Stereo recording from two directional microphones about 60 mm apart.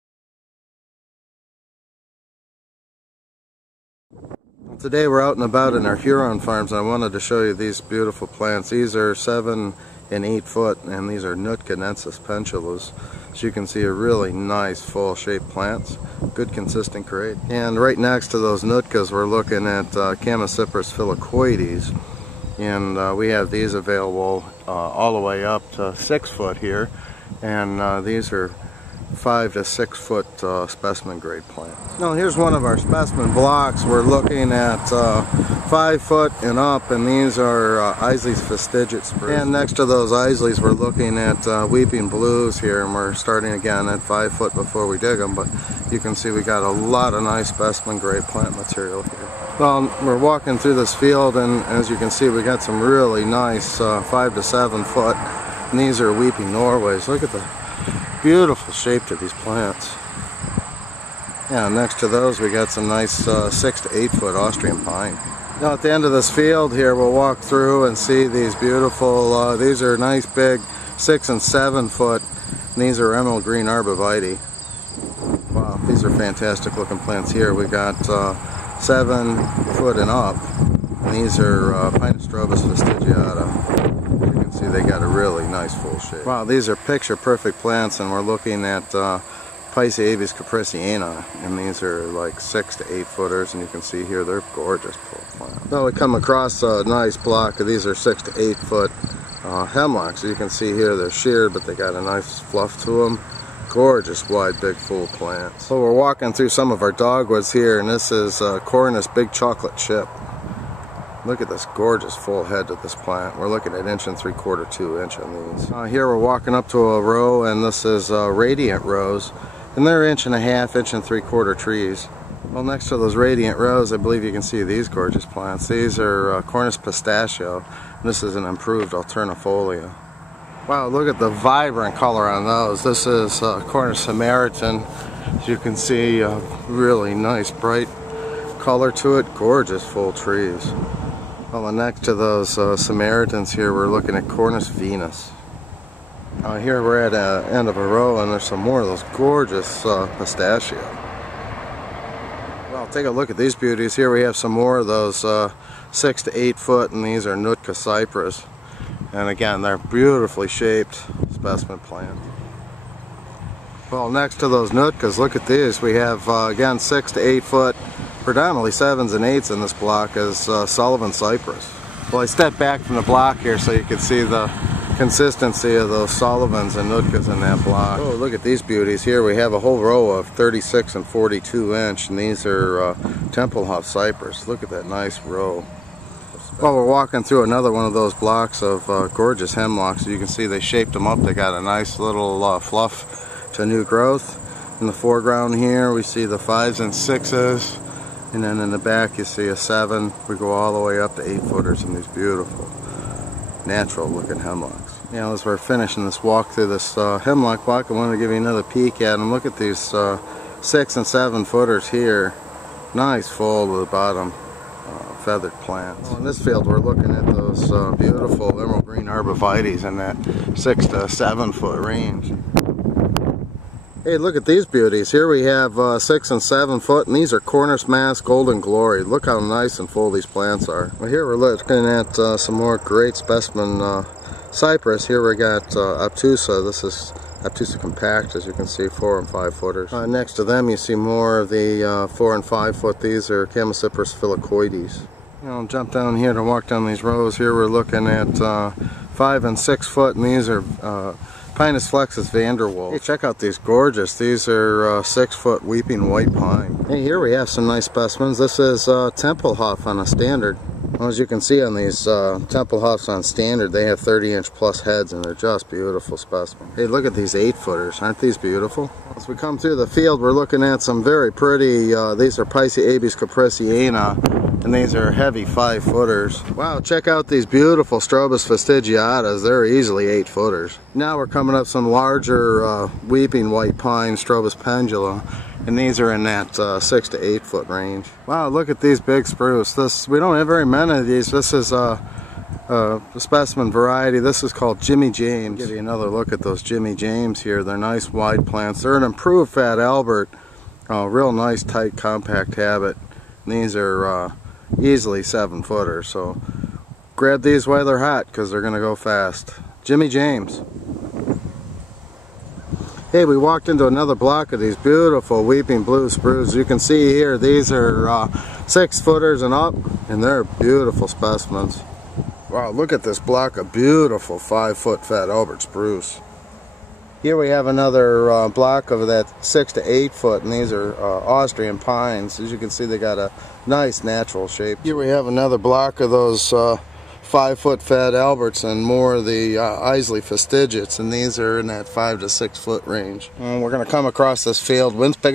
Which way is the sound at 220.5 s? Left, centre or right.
Centre.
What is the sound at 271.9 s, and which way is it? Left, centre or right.
Speech, left.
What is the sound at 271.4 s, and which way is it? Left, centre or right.
Speech, left.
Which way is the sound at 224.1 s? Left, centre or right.
Left.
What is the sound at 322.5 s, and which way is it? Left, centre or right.
Speech, left.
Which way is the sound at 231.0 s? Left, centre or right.
Left.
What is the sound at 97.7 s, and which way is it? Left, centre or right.
Speech, left.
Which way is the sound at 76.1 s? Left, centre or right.
Left.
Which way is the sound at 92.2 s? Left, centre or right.
Left.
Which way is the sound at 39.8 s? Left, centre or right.
Left.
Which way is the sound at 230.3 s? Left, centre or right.
Left.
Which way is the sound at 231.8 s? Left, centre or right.
Left.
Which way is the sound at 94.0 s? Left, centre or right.
Left.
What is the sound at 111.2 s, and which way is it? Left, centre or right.
Speech, left.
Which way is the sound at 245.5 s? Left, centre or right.
Centre.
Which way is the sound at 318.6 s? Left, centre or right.
Left.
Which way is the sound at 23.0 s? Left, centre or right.
Left.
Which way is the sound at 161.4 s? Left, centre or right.
Centre.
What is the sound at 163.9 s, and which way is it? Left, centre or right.
Speech, left.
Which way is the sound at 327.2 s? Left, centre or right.
Left.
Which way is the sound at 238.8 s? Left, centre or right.
Left.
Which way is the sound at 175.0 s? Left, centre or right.
Left.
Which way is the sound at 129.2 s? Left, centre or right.
Left.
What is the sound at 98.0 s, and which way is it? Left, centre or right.
Speech, left.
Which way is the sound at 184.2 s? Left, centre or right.
Centre.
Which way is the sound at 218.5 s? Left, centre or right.
Left.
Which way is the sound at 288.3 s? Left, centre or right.
Left.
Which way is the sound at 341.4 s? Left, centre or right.
Left.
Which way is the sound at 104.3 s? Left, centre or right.
Left.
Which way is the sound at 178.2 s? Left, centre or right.
Left.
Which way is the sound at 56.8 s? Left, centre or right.
Left.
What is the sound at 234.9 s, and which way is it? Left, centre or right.
Speech, left.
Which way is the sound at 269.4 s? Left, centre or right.
Left.